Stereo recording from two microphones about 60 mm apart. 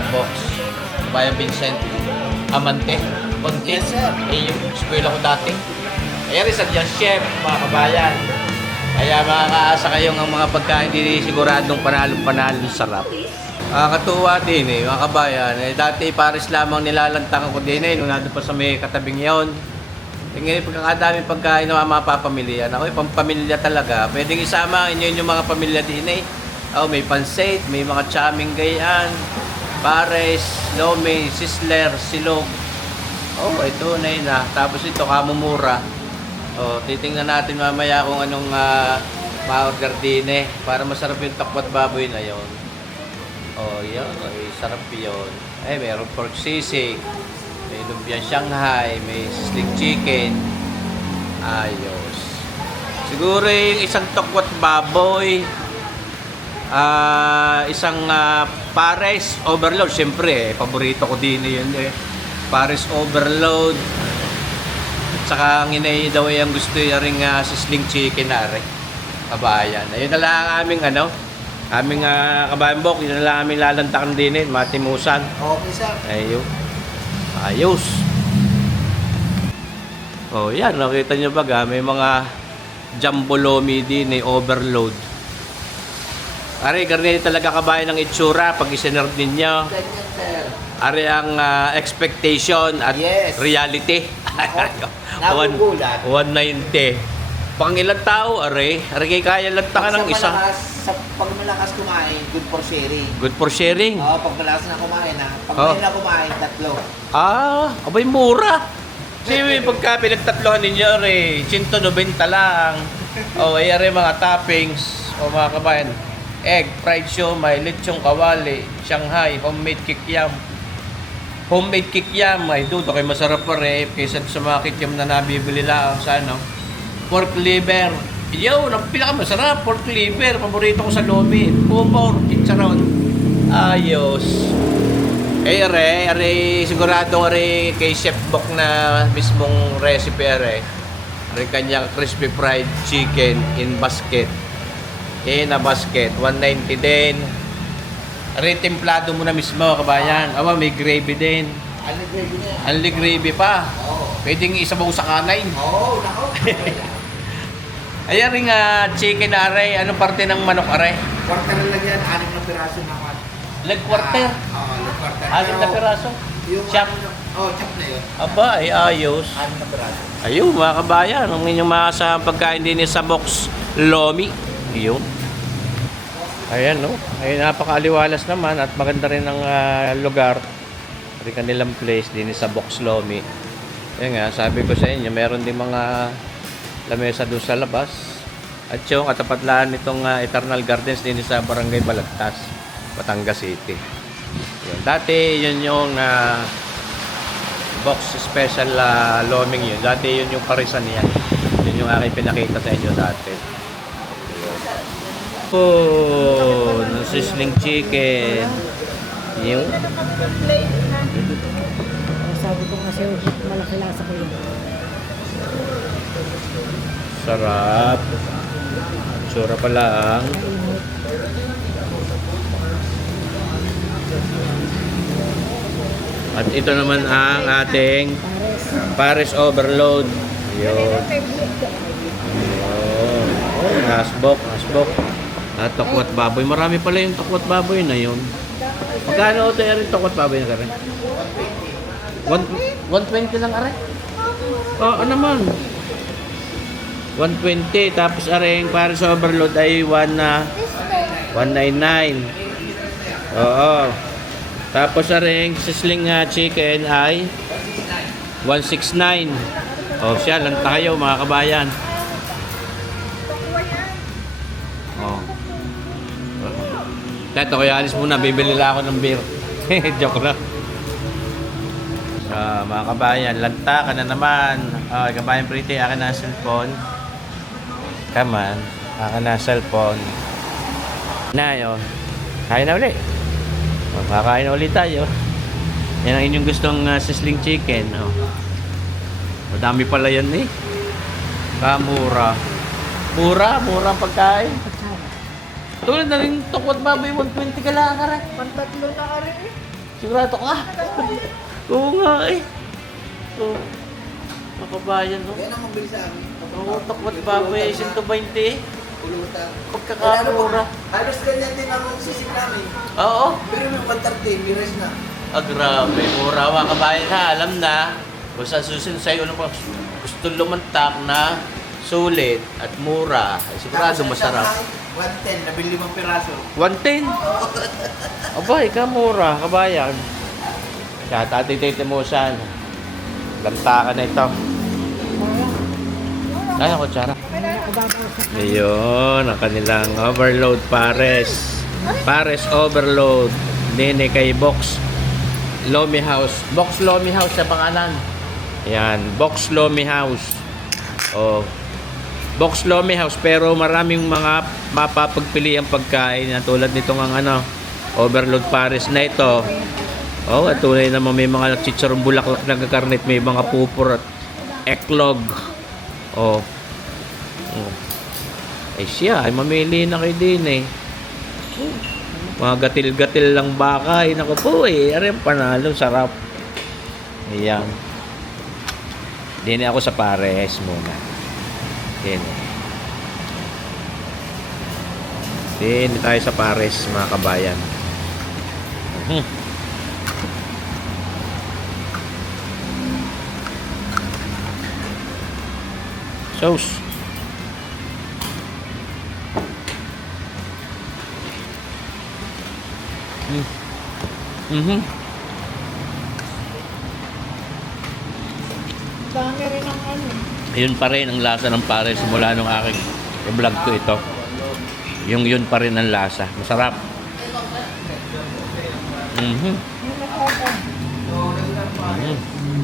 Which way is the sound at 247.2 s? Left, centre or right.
Centre.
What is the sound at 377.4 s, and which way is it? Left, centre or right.
Speech, centre.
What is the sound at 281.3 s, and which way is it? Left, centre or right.
Speech, right.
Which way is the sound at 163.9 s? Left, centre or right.
Centre.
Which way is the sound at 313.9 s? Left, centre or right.
Left.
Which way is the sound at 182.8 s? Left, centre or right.
Centre.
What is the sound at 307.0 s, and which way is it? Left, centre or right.
Speech, centre.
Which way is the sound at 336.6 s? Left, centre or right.
Centre.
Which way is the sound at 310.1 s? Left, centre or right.
Left.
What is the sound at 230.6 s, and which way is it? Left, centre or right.
Speech, centre.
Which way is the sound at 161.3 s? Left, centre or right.
Right.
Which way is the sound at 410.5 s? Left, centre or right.
Centre.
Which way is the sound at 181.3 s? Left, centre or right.
Right.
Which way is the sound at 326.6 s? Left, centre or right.
Centre.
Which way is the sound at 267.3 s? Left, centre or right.
Centre.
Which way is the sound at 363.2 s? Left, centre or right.
Left.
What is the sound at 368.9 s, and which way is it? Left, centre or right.
Speech, centre.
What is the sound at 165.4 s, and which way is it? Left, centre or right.
A man's voice, right.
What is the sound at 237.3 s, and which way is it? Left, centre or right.
Speech, centre.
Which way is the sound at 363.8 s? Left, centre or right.
Centre.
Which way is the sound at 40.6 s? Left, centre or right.
Centre.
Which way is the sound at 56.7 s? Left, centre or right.
Centre.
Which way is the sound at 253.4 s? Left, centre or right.
Centre.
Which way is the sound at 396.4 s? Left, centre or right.
Centre.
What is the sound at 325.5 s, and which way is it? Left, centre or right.
Speech, left.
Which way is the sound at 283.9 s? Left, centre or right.
Centre.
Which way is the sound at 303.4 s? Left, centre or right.
Centre.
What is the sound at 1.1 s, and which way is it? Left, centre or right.
Speech, centre.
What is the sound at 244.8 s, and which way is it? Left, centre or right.
Speech, centre.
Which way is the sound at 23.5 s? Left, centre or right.
Centre.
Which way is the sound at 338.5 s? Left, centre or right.
Centre.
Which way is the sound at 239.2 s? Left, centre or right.
Centre.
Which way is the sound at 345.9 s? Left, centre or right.
Left.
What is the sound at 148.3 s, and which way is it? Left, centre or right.
A man's voice, centre.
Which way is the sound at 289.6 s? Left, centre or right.
Centre.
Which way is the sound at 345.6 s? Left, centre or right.
Centre.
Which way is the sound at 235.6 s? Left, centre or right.
Centre.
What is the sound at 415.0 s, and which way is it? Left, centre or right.
Speech, centre.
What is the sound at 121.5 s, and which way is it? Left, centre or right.
A man's voice, centre.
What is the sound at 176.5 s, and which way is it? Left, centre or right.
A man's voice, centre.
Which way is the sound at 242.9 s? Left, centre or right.
Centre.